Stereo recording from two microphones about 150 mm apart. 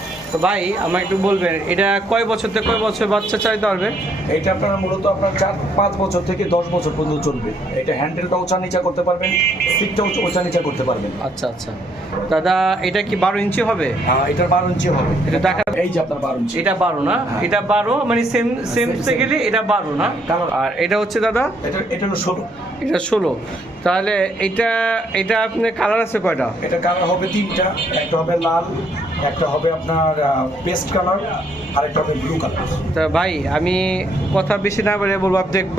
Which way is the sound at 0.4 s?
10° right (ahead or behind).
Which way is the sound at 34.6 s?
20° left (ahead or behind).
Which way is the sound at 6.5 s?
40° left (ahead or behind).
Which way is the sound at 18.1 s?
5° right (ahead or behind).